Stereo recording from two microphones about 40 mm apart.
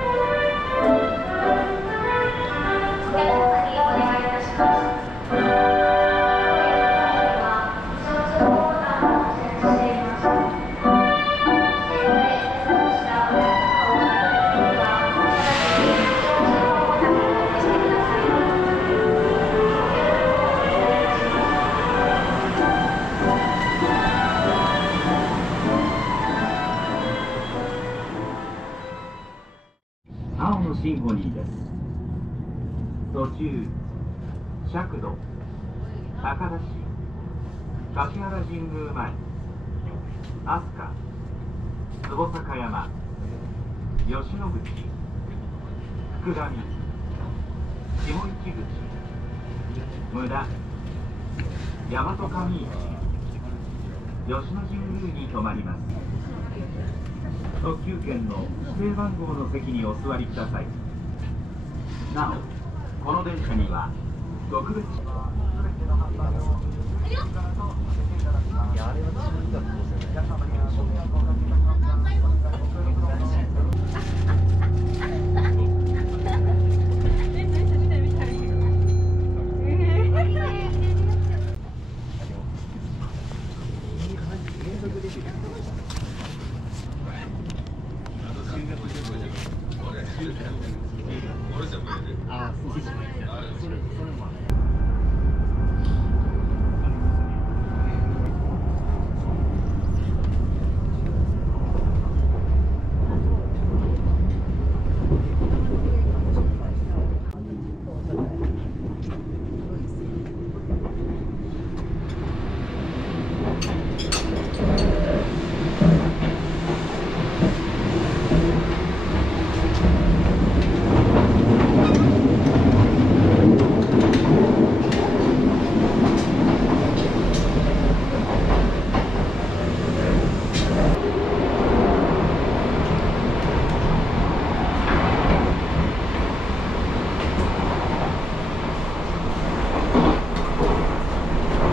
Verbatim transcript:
シンフォニーです。途中尺度高田市橿原神宮前飛鳥坪坂山吉野口福上下市口無駄大和上市吉野神宮に停まります。特急券の指定番号の席にお座りください。なお、この電車には特別いやあれは中学校じゃない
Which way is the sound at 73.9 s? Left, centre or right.
Right.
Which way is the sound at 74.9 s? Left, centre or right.
Centre.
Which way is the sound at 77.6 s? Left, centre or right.
Centre.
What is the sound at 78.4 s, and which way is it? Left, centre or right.
Music, right.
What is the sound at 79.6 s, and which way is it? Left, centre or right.
Vehicle, right.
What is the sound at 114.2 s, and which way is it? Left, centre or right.
Train, right.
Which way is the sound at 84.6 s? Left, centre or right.
Centre.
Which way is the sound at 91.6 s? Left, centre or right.
Centre.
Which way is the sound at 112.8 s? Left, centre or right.
Centre.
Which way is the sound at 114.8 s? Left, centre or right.
Right.